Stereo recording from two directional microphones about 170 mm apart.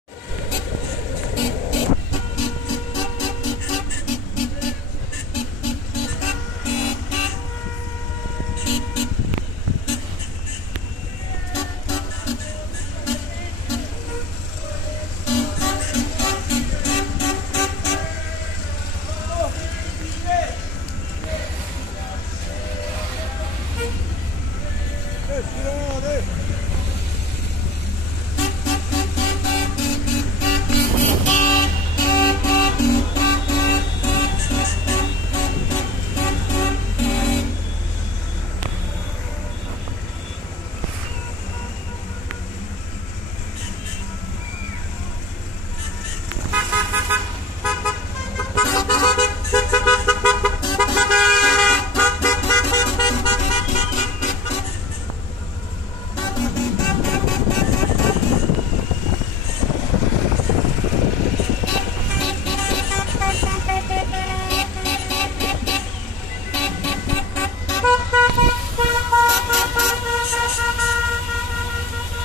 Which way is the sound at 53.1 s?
35° left (ahead or behind).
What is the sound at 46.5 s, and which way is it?
Car, 10° right (ahead or behind).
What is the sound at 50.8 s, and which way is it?
Vehicle, 5° right (ahead or behind).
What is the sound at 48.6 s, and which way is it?
Vehicle, 20° left (ahead or behind).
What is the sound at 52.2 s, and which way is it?
Vehicle, 20° left (ahead or behind).